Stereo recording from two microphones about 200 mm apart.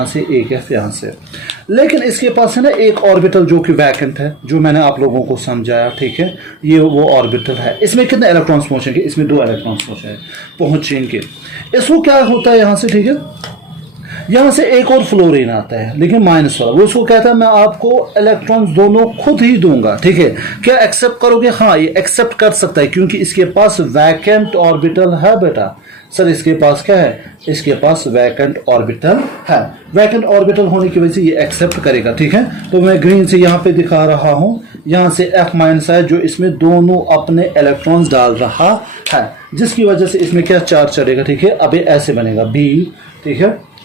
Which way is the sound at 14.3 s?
55° right (ahead or behind).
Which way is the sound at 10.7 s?
55° right (ahead or behind).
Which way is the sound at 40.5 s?
55° right (ahead or behind).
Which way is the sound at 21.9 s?
50° right (ahead or behind).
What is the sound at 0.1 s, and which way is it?
Speech, 55° right (ahead or behind).